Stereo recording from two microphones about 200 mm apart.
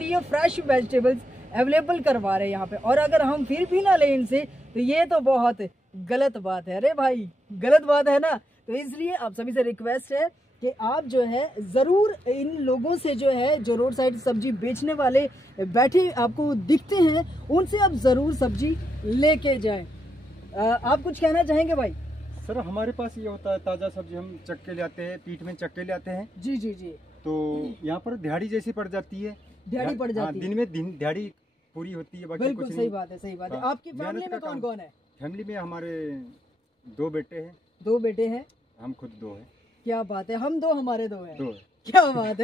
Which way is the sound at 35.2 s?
5° left (ahead or behind).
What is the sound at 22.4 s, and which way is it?
Speech, 5° right (ahead or behind).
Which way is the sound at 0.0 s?
5° right (ahead or behind).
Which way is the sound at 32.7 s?
20° left (ahead or behind).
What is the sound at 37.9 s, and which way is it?
A man's voice, 20° left (ahead or behind).